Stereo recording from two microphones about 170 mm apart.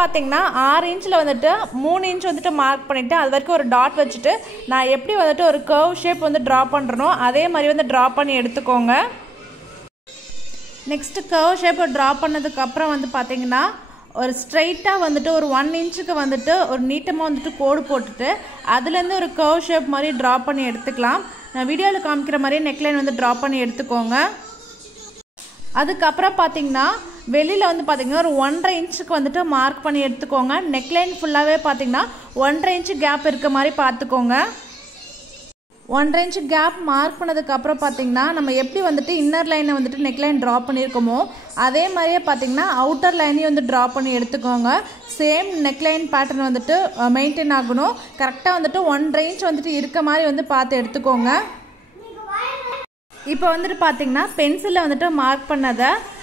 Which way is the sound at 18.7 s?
10° right (ahead or behind).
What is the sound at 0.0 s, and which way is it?
A woman's voice, 10° right (ahead or behind).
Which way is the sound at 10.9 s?
5° right (ahead or behind).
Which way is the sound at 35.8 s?
20° right (ahead or behind).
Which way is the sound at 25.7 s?
15° right (ahead or behind).